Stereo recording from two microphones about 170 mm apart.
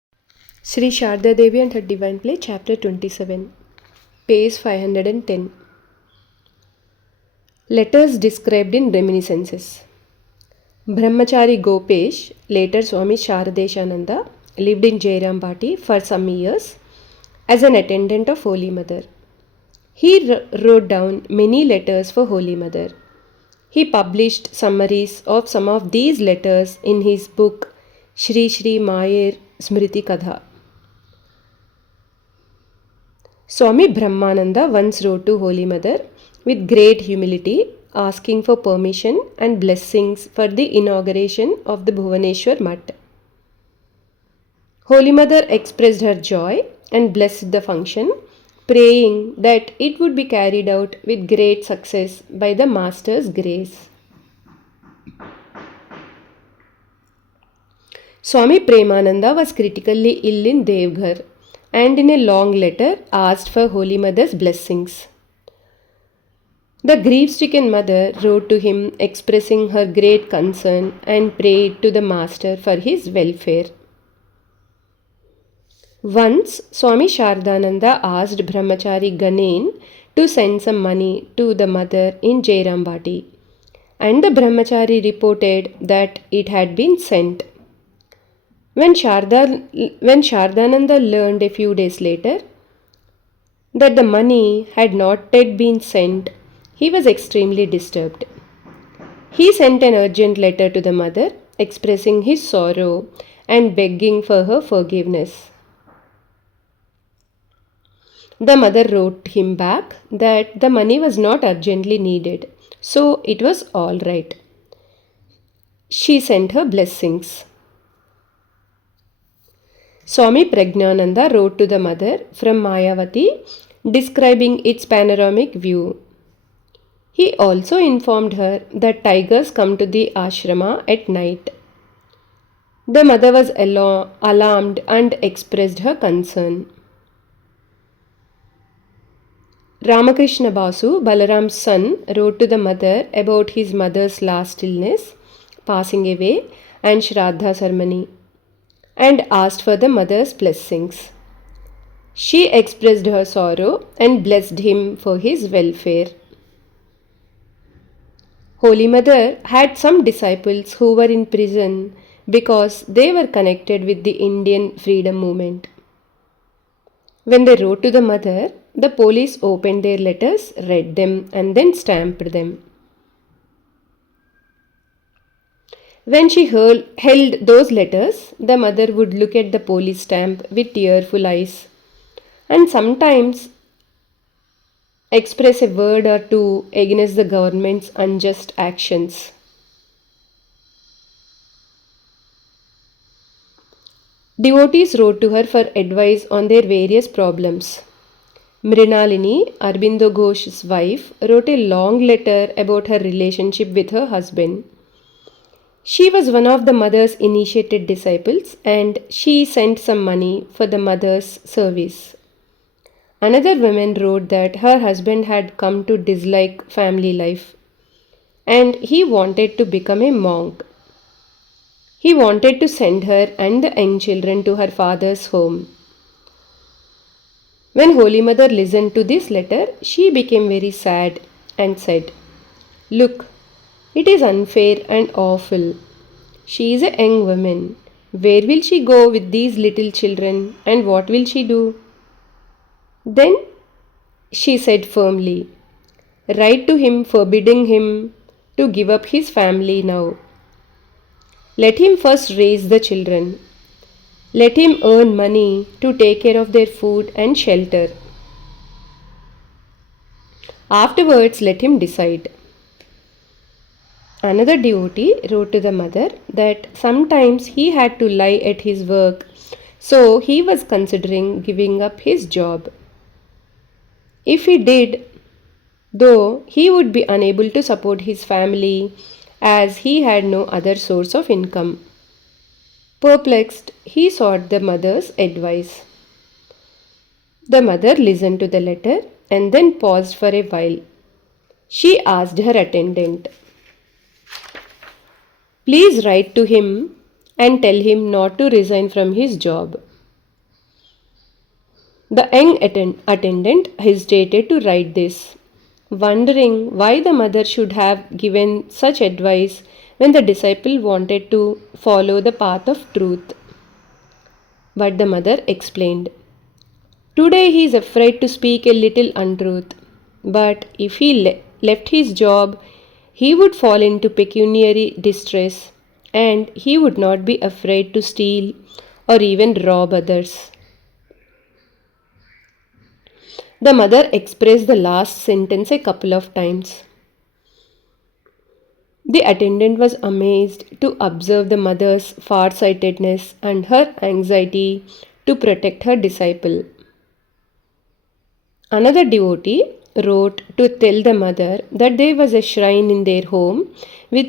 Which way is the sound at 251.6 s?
50° left (ahead or behind).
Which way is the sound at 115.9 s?
45° left (ahead or behind).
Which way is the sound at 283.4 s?
45° left (ahead or behind).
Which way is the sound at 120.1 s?
40° left (ahead or behind).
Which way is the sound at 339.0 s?
40° left (ahead or behind).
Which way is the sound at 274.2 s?
45° left (ahead or behind).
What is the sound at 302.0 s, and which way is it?
Speech, 40° left (ahead or behind).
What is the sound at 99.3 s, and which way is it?
A woman's voice, 45° left (ahead or behind).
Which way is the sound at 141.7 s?
40° left (ahead or behind).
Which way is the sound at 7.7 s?
50° left (ahead or behind).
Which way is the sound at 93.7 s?
45° left (ahead or behind).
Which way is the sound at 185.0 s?
40° left (ahead or behind).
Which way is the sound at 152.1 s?
40° left (ahead or behind).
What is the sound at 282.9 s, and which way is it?
Speech, 45° left (ahead or behind).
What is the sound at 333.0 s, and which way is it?
A woman's voice, 35° left (ahead or behind).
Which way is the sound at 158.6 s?
45° left (ahead or behind).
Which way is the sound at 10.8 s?
45° left (ahead or behind).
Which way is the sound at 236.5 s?
40° left (ahead or behind).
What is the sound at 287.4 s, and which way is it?
A woman's voice, 45° left (ahead or behind).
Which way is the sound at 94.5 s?
45° left (ahead or behind).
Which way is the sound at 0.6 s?
50° left (ahead or behind).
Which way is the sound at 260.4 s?
45° left (ahead or behind).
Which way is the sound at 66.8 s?
45° left (ahead or behind).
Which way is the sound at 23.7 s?
50° left (ahead or behind).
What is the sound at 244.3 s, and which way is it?
Speech, 45° left (ahead or behind).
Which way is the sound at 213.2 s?
45° left (ahead or behind).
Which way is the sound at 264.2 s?
45° left (ahead or behind).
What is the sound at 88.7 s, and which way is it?
A woman's voice, 40° left (ahead or behind).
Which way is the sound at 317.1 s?
40° left (ahead or behind).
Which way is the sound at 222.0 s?
45° left (ahead or behind).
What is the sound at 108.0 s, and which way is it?
Speech, 40° left (ahead or behind).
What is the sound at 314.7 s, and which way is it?
A woman's voice, 40° left (ahead or behind).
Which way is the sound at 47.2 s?
45° left (ahead or behind).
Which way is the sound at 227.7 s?
40° left (ahead or behind).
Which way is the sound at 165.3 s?
45° left (ahead or behind).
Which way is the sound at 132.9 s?
45° left (ahead or behind).